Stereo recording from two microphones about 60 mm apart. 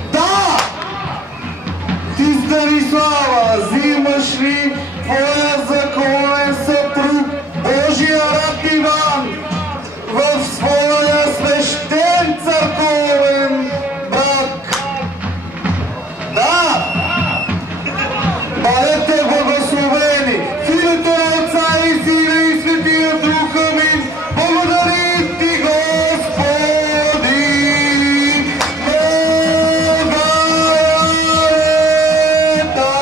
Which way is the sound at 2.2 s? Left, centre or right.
Right.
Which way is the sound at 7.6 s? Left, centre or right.
Right.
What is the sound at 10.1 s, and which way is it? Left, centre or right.
Music, right.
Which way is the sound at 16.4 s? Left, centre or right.
Right.